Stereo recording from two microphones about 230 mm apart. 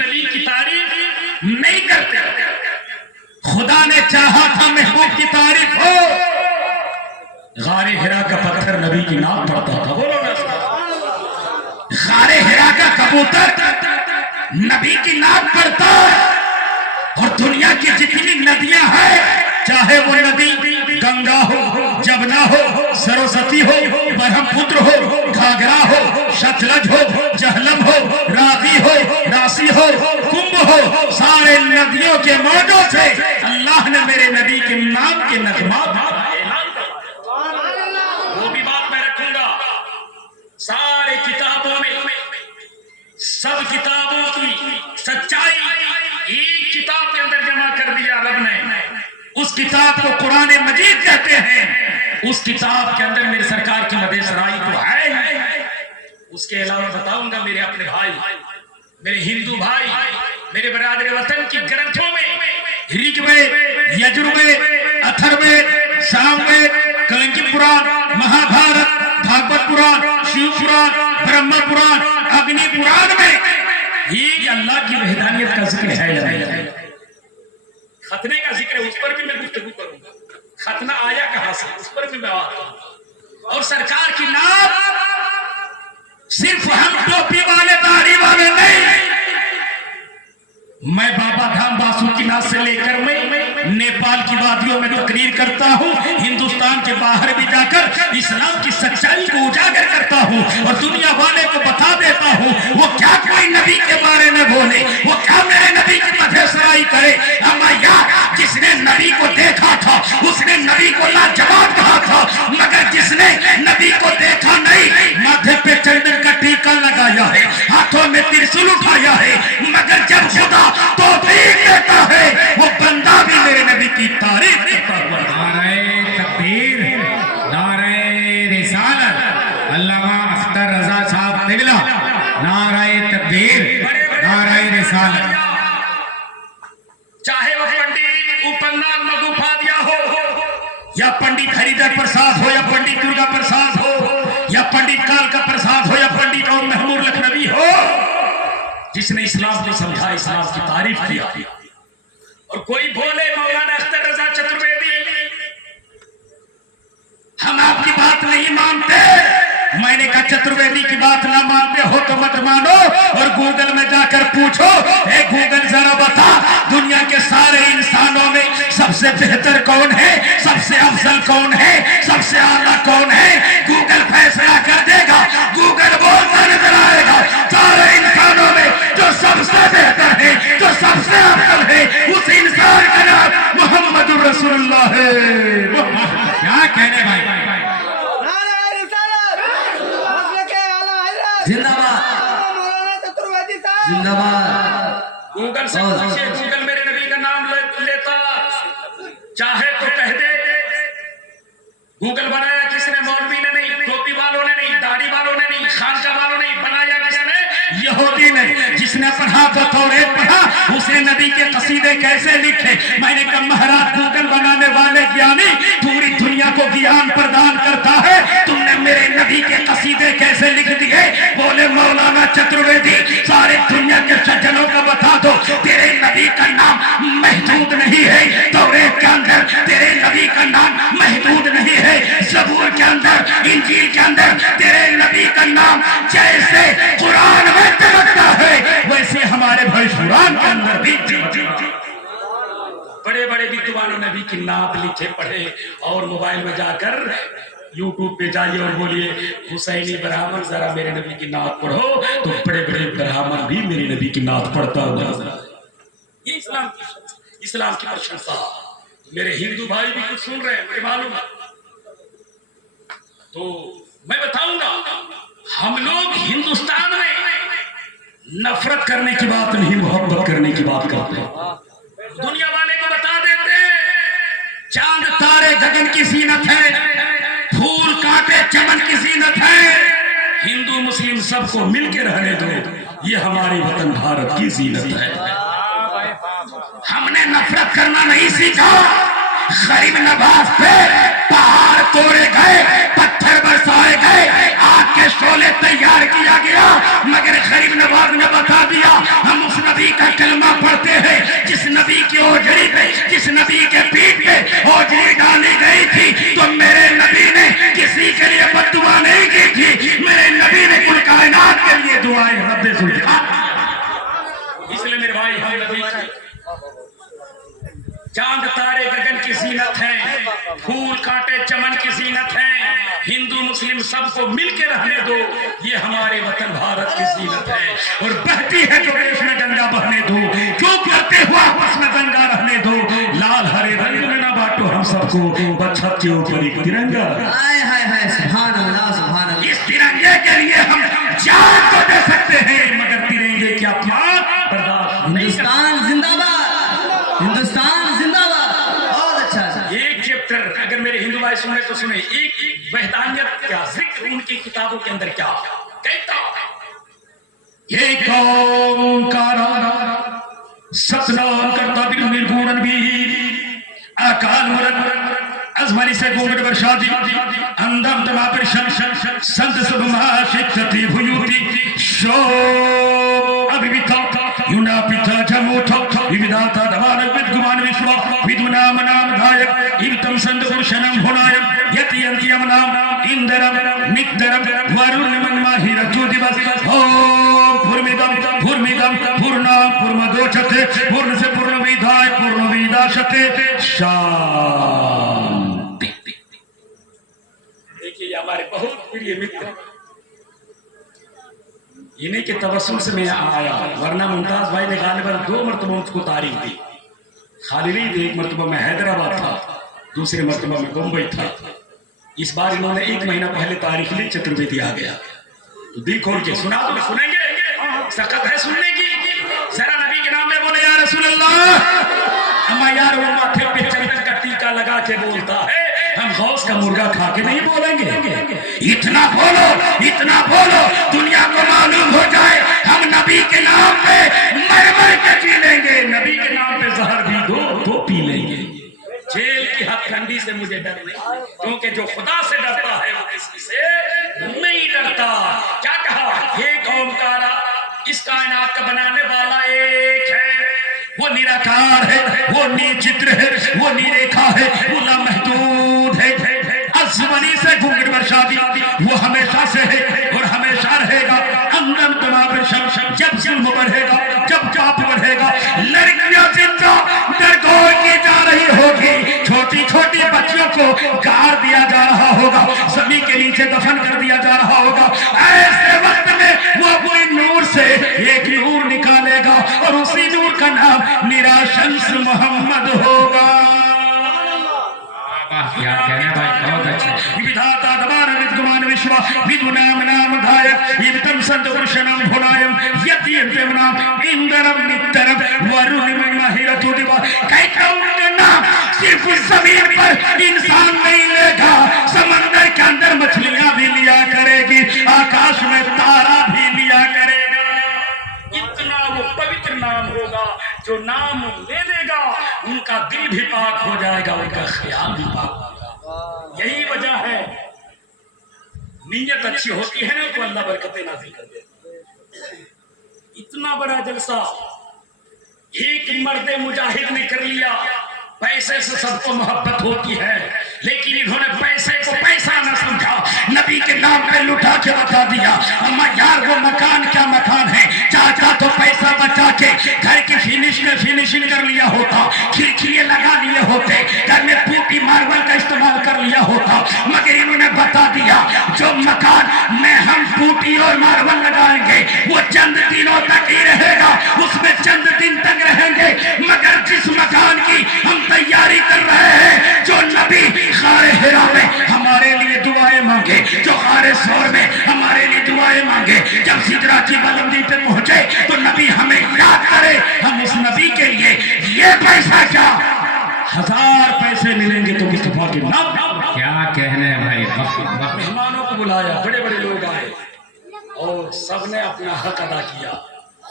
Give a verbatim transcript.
नबी की तारीफ नहीं करते। खुदा ने चाहा था महबूब की तारीफ हो, गारे हिरा का पत्थर नबी की नाक पड़ता था। बोलो ना, गारे हिरा का कबूतर नबी की नाक पड़ता है। और दुनिया की जितनी नदियां हैं, चाहे वो नदी गंगा हो, जमुना हो, सरस्वती हो, ब्रह्मपुत्र हो, घाघरा हो, सतलज हो, जहलम हो, रावी हो, राशि हो, कुंभ हो, सारे नदियों के मौजों से अल्लाह ने मेरे नबी के नाम के नगमात, वो भी बात मैं रखूंगा। सारे किताबों में, सब किताबों की सच्चाई एक किताब के अंदर जमा कर दिया रब ने। उस किताब को कुरान मजीद कहते हैं। उस किताब के अंदर मेरे सरकार की मदद सराई तो है, है। उसके अलावा बताऊंगा मेरे अपने भाई, मेरे हिंदू भाई, मेरे बरादर वतन की ग्रंथों में ऋग्वेद, यजुर्वेद, अथर्ववेद, सामवेद, कलंकी पुराण, महाभारत, भागवत पुराण, शिव पुराण, ब्रह्म पुराण, अग्नि पुराण में ये अल्लाह की वहदानियत का जिक्र है। खतने का जिक्र है, उस पर भी मैं गुफ्तगू करूंगा। खतना आया कहां से, उस पर भी मैं बात करूंगा। और सरकार की नाम सिर्फ हम टोपी वाले, दाढ़ी वाले नहीं, मैं बाबा धाम बासुकीनाथ से लेकर मैं नेपाल की वादियों में तकरीर करता हूँ, हिंदुस्तान के बाहर भी जाकर इस्लाम की सच्चाई को उजागर करता हूँ और दुनिया वाले को बता देता हूँ। वो क्या कोई नबी के बारे में बोले, वो क्या मेरे नबी की मदद सराई करे। अम्मा यार, जिसने नबी को देखा था उसने नबी को लाजवाब कहा था, मगर जिसने नबी को देखा नहीं, माथे पे चंदन का टीका लगाया है, हाथों में त्रिशूल उठाया है, मगर जब खुदा तौफीक देता है वो बंदा भी मेरे नबी की तारीफ करता हुआ। नारे तकबीर, नारे रिसालत, अल्लामा अख्तर रजा साहब पिघला, नारे तकबीर, नारे रिसालत। चाहे वो पंडित उपन्ना मगुफादिया हो, या पंडित हरिधर प्रसाद हो, या पंडित दुर्गा प्रसाद हो, या पंडित कालका प्रसाद हो, या पंडित और महमूद लखनवी हो, जिसने इस्लाम को समझा, इस्लाम की तारीफ किया। और कोई बोले मौलाना अख्तर रजा चतुर्वेदी हम आपकी बात नहीं मानते, मैंने कहा चतुर्वेदी की बात ना मानते हो तो मत मानो और गूगल में जाकर पूछो, ए गूगल जरा बता दुनिया के सारे इंसानों में सबसे बेहतर कौन है, सबसे अफजल कौन है, सबसे आला कौन है। गूगल फैसला कर देगा, गूगल बोलता नजर आएगा। सारे इंसानों में जो सबसे बेहतर है, जो सबसे अफजल है, उस इंसान का नाम मोहम्मद रसूलुल्लाह है। क्या कहने भाई, जिंदाबाद जिंदाबाद। गूगल से पूछिए, गूगल मेरे नबी का नाम ले, लेता चाहे तो कह दे। गूगल बनाया किसने? मौलवी ने नहीं, टोपी वालों ने नहीं, दाढ़ी वालों ने नहीं, खानका वालों ने। बनाया किसने? यहूदी ने। जिसने पढ़ा तो तौरेत पढ़ा, उसने नबी के कसीदे कैसे लिखे। मैंने कहा महाराज गूगल बनाने वाले ज्ञानी पूरी दुनिया को ज्ञान प्रदान करता है, तुमने मेरे नबी के कसीदे कैसे लिख दिए? बोले मौलाना चतुर्वेदी सारे दुनिया के सज्जनों को बता दो, तेरे नबी का नाम महदूद नहीं है। तौरेत के अंदर तेरे नबी का नाम महदूद नहीं है, ज़बूर के अंदर, इंजील के अंदर तेरे नबी का नाम जैसे कुरान में चमकता है, वैसे हमारे भाई कुरान के अंदर भी। बड़े बड़े विद्वानों ने भी की नात लिखे पढ़े और मोबाइल में जाकर यूट्यूब पे जाइए और बोलिए हुसैनी ब्राह्मण जरा मेरे नबी की नात पढ़ो, तो बड़े बड़े ब्राह्मण भी मेरे नबी की नात पढ़ता हुआ। ये इस्लाम की इस्लाम की प्रशंसा। मेरे हिंदू भाई भी कुछ सुन रहे हैं, मुझे मालूम है, तो मैं बताऊंगा। हम लोग हिंदुस्तान में नफरत करने की बात नहीं, मोहब्बत करने की बात करते हैं। दुनिया वाले को बता देते चांद तारे गगन की जीनत है, फूल कांटे चमन की जीनत है। हिंदू मुस्लिम सबको मिलकर रहने दो, ये हमारे वतन भारत की जीनत है। हमने नफरत करना नहीं सीखा। गरीब नवाज पे पहाड़ तोड़े गए, पत्थर बरसाए गए, आग के शोले तैयार किया गया, मगर गरीब नवाज ने बता दिया हम उस नबी का कलमा पढ़ते हैं जिस नबी की ओझड़ी पे, जिस नबी के पीठ पे ओझड़ी डाली गई थी, तो मेरे नबी ने किसी के लिए बद्दुआ नहीं की थी, मेरे नबी ने कुल कायनात के लिए दुआएं रब्बे सुन। इसलिए मेरे भाई हम नबी चांद तारे गगन की जीनत है, फूल कांटे चमन की जीनत है, हिंदू मुस्लिम सबको मिलके रहने दो, ये हमारे वतन भारत की जीनत है। और बहती है जो देश में गंगा बहने दो, जो करते हुआ आपस में गंगा रहने दो, लाल हरे रंग में ना बांटो हम सबको, छत के ऊपर एक तिरंगा। हाय हाय हाय सुभान अल्लाह सुभान अल्लाह। इस तिरंगे के लिए हम जान तो दे सकते हैं, मगर तिरंगे की अपमान बर्दाश्त। हिंदुस्तान जिंदाबाद, हिंदुस्तान जिंदाबाद। बहुत अच्छा। एक चैप्टर अगर मेरे हिंदू भाई सुने तो सुने, एक वहदानियत क्या जिक्र उनकी किताबों के अंदर क्या कहता है, ये कौम का सतनाम करता बिन निर्गुणन भी अकाल मूरत अजमानी से गोविंद वर्षादी अंदर दमा पर शन शन संत सब महाशिक्षति भुयुति शो अभिविता युना पिता जमोठो विविधाता दवानक विद्गुमान विश्व विद्वना मनाम धायक इवतम संत पुरुषनम होनायम यति यंतियम नाम इंदरम निकदरम वरुण मनमा हिरतु दिवस ओम पूर्मिदम पूर्मिदम पूर्णा पूर्णदोषते पूर्ण से पूर्ण विधाय पूर्ण विदाशते शांति। देखिए हमारे बहुत प्रिय मित्र, इन्हीं के तवस्सुल से मैं आया, वरना मुमताज भाई ने गालिबन दो मरतबा मुझको तारीफ दी, खाली नहीं थी, एक मरतबा मैं हैदराबाद था, दूसरे मरतबा मैं मुंबई था। इस बार इन्होंने एक महीना पहले तारीख ली, चतुर्वेदी आ गया, तो दिल खोल के सुना तो सुनेंगे, सख्त है सुनने की। जरा नबी के नाम में बोले या रसूल अल्लाह। अम्मा यार वो माथे पे चंदन का टीका लगा के बोलता है, हम गौस का मुर्गा खा के नहीं बोलेंगे। इतना बोलो, इतना बोलो, दुनिया को मालूम हो जाए हम नबी के नाम पे मर मर के जी लेंगे, नबी के नाम पे जहर भी दो तो पी लेंगे। जेल की हथकंडी से मुझे डर नहीं, क्योंकि जो खुदा से डरता है वो किसी से नहीं डरता। क्या कहा, हे कौम कारा, इस कायनात का बनाने वाला एक है, वो निराकार है, वो निचित्र है, वो निरेखा है, वो लामहदूद है, अज़मनी से घूंघट वर्षादी, वो हमेशा से है और हमेशा रहेगा। अंदर तुम्हारे शम शम जब जुल्म बढ़ेगा, जब जाप बढ़ेगा, लड़कियां जिंदा दरगोर की जा रही होगी, छोटी छोटी बच्चियों को गाड़ दिया जा रहा होगा, जमीन के नीचे दफन कर दिया जा रहा होगा। ऐसे वक्त में वो अपने नूर से एक नूर निकालेगा और उसी नूर का नाम निराशंस मोहम्मद होगा। क्या कहने भाई, बहुत अच्छा। विधाता दबार विद्गुमान विश्व विदुनाम नाम धायक इवतम संत पुरुषनम भुनायम यति यंत्यम नाम इंदरम नित्तरम वरुण महिमा हिरतु दिवा। कहता हूं उनका नाम सिर्फ जमीन पर इंसान नहीं लेगा, समंदर के अंदर मछलियां भी लिया करेगी, आकाश में तारा भी लिया करेगा। इतना वो पवित्र नाम होगा, जो नाम ले देगा उनका दिल भी पाक हो जाएगा, उनका ख्याल भी पाक होगा। यही वजह है, नीयत अच्छी होती है ना तो अल्लाह बरकतें नाज़िल कर देता है। इतना बड़ा जलसा एक मर्दे मुजाहिद ने कर लिया। पैसे से सबको मोहब्बत होती है, लेकिन इन्होंने पैसे को पैसा न समझा, नबी के नाम पे लुटा के बता दिया। अम्मा यार वो मकान क्या मकान है, चाचा तो पैसा बचा के घर की फिनिश में फिनिशिंग कर लिया होता, खिड़कियां लगा लिए होते, घर में पुट्टी मार्बल का इस्तेमाल कर लिया होता, मगर इन्होंने बता दिया जो मकान में हम पुट्टी और मार्बल लगाएंगे वो चंद दिनों तक ही रहेगा, उसमें चंद दिन तक रहेंगे, मगर जिस मकान की हम तैयारी कर रहे हैं, जो नबी खारे हिरा में हमारे लिए दुआएं मांगे, जो खारे सौर में हमारे लिए दुआएं मांगे, जब सिदराती बुलंदी पे पहुंचे तो नबी हमें याद करे, हम उस नबी के लिए ये पैसा क्या हजार पैसे मिलेंगे तो मुस्तफा के नाम। क्या कहने भाई, मेहमानों को बुलाया, बड़े बड़े लोग आए और सबने अपना हक अदा किया।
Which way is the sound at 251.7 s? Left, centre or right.
Left.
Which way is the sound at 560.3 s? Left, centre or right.
Left.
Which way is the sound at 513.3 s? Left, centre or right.
Left.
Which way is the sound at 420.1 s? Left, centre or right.
Left.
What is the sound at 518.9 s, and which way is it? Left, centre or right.
A man's voice, left.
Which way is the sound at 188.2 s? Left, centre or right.
Right.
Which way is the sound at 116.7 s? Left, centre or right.
Left.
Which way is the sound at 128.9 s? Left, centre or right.
Left.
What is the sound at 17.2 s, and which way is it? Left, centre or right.
A man's voice, left.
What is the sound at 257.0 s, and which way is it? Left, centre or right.
A man's voice, left.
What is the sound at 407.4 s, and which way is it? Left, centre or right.
A man's voice, left.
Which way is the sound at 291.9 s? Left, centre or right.
Left.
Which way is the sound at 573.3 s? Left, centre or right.
Left.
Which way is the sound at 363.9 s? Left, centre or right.
Left.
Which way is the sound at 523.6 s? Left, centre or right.
Left.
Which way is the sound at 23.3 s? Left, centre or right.
Left.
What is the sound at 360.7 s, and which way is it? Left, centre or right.
A man's voice, left.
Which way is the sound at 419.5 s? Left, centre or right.
Left.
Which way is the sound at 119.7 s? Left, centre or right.
Left.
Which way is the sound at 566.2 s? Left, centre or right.
Left.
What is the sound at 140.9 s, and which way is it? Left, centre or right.
A man's voice, left.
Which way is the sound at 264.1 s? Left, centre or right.
Left.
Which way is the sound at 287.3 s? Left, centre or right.
Left.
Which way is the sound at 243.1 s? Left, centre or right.
Left.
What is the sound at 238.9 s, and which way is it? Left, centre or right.
Speech, left.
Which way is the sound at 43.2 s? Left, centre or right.
Left.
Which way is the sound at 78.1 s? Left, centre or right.
Left.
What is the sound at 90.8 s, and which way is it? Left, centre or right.
A man's voice, left.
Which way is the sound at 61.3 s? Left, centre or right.
Left.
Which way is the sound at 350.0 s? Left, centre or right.
Left.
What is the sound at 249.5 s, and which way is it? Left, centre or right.
Speech, left.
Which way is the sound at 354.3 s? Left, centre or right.
Left.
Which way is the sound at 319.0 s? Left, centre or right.
Left.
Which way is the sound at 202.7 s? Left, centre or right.
Left.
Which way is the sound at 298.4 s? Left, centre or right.
Left.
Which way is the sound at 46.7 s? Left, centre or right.
Left.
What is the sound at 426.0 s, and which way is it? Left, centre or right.
Crowd, left.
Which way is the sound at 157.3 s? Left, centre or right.
Left.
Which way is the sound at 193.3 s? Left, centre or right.
Right.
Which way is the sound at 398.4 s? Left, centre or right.
Left.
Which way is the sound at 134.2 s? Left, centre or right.
Left.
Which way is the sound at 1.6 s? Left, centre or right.
Left.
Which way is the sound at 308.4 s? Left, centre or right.
Left.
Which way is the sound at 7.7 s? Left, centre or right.
Left.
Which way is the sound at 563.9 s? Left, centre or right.
Left.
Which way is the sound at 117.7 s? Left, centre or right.
Left.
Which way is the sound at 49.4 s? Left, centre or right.
Left.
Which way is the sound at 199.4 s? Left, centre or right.
Left.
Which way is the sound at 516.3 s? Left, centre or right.
Left.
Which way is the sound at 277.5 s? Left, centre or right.
Left.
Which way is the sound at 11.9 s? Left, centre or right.
Left.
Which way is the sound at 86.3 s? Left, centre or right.
Left.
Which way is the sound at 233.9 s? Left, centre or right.
Left.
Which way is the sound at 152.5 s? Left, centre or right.
Left.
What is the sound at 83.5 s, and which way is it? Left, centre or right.
A man's voice, left.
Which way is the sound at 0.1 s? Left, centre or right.
Left.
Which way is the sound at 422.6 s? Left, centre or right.
Left.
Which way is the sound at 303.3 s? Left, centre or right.
Left.